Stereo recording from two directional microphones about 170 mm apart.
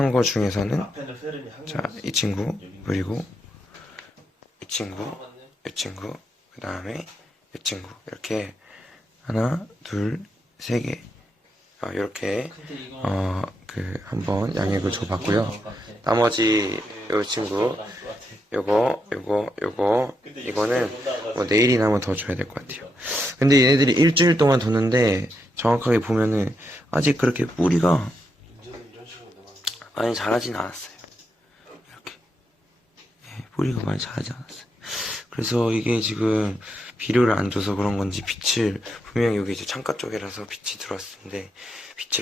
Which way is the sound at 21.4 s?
20° right (ahead or behind).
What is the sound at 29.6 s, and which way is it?
Speech, centre (ahead or behind).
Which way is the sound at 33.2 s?
Centre (ahead or behind).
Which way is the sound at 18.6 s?
Centre (ahead or behind).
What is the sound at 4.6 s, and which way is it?
Speech, 5° left (ahead or behind).